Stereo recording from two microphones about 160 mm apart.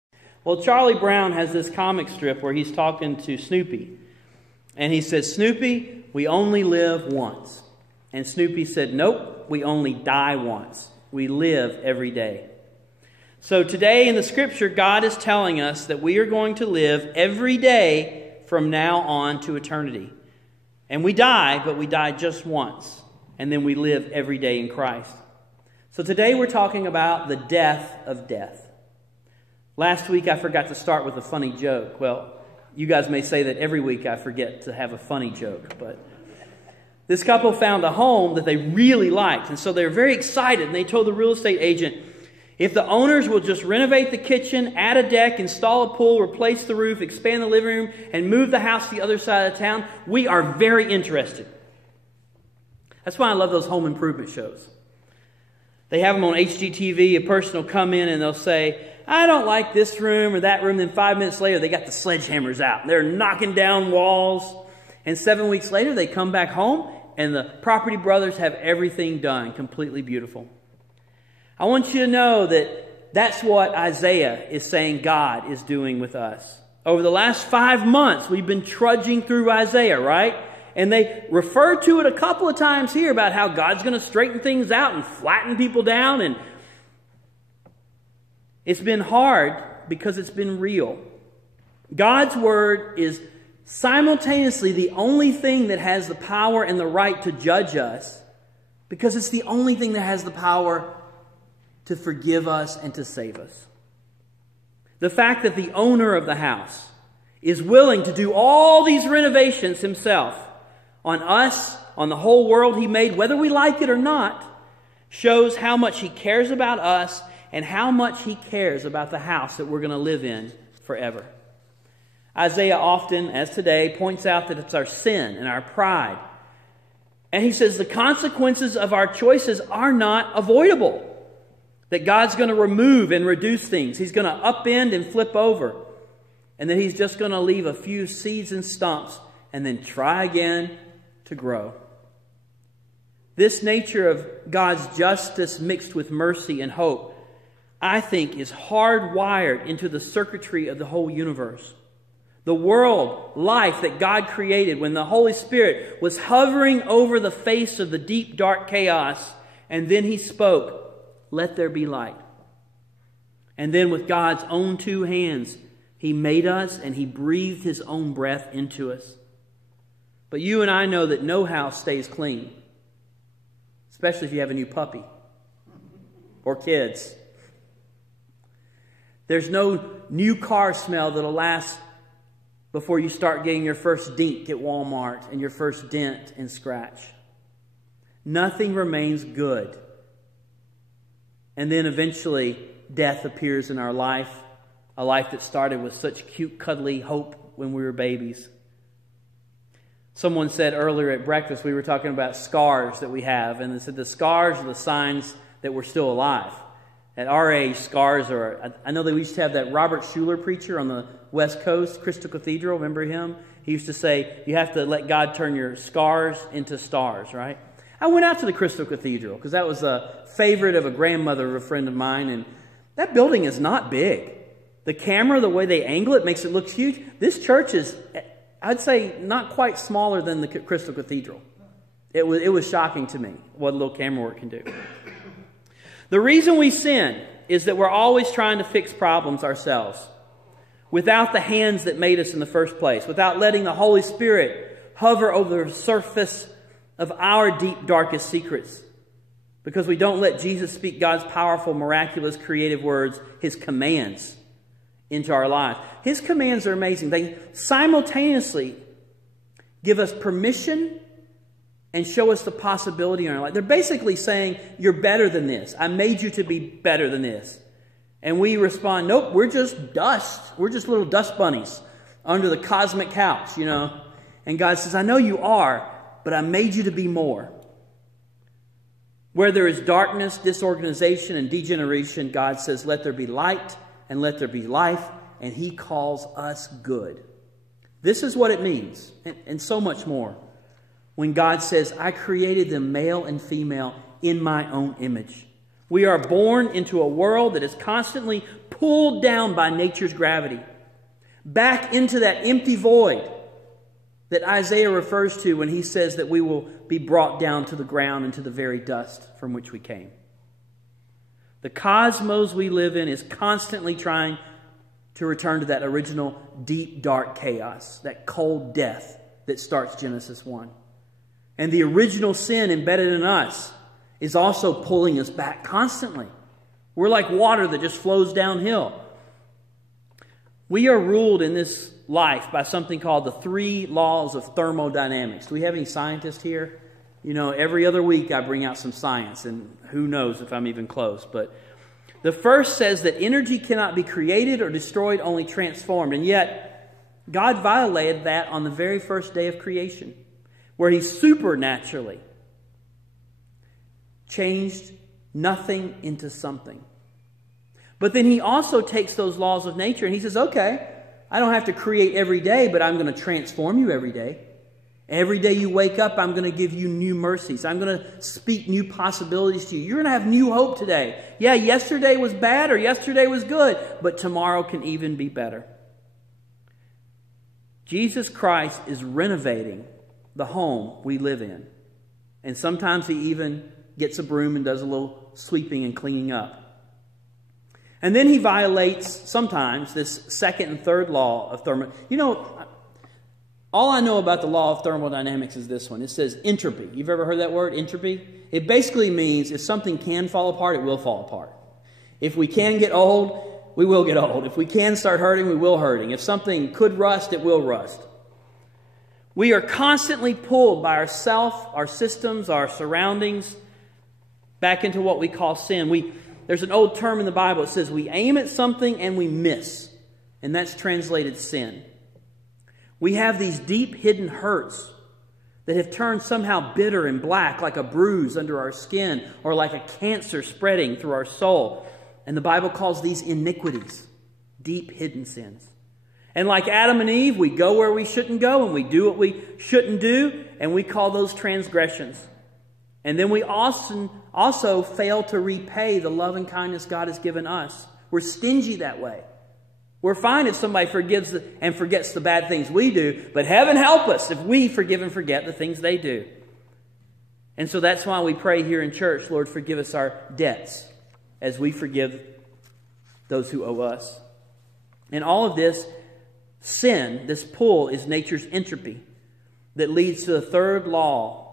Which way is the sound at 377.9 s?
10° right (ahead or behind).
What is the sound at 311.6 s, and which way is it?
A man's voice, 10° right (ahead or behind).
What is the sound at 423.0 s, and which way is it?
A man's voice, 15° right (ahead or behind).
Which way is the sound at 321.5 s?
15° right (ahead or behind).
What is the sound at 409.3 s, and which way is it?
A man's voice, 5° right (ahead or behind).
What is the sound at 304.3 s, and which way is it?
A man's voice, 20° right (ahead or behind).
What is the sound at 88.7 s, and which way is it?
A man's voice, 10° right (ahead or behind).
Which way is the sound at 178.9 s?
15° right (ahead or behind).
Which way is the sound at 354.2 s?
15° right (ahead or behind).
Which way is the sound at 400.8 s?
30° right (ahead or behind).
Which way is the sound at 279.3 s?
10° right (ahead or behind).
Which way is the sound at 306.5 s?
15° right (ahead or behind).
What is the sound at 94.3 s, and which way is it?
A woman's voice, 15° right (ahead or behind).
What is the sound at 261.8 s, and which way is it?
A man's voice, 15° right (ahead or behind).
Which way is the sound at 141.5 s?
15° right (ahead or behind).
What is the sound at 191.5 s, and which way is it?
A man's voice, 15° right (ahead or behind).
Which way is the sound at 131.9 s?
10° right (ahead or behind).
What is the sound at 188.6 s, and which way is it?
A man's voice, 15° right (ahead or behind).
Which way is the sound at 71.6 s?
10° right (ahead or behind).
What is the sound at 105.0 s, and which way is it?
A woman's voice, 10° right (ahead or behind).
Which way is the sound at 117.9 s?
10° right (ahead or behind).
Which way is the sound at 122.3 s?
15° right (ahead or behind).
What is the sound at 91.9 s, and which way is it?
A man's voice, 10° right (ahead or behind).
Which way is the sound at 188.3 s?
15° right (ahead or behind).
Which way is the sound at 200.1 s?
5° right (ahead or behind).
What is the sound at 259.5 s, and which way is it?
A woman's voice, 15° right (ahead or behind).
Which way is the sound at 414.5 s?
5° right (ahead or behind).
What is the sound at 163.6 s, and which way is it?
A man's voice, 10° right (ahead or behind).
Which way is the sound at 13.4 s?
10° right (ahead or behind).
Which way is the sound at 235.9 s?
5° right (ahead or behind).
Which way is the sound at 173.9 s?
20° right (ahead or behind).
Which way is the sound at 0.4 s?
15° right (ahead or behind).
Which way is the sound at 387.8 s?
15° right (ahead or behind).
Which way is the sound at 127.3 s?
10° right (ahead or behind).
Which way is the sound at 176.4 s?
15° right (ahead or behind).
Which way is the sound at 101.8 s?
20° right (ahead or behind).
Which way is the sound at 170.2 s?
5° right (ahead or behind).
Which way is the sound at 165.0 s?
10° right (ahead or behind).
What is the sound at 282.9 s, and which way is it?
A man's voice, 20° right (ahead or behind).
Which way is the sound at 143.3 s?
15° right (ahead or behind).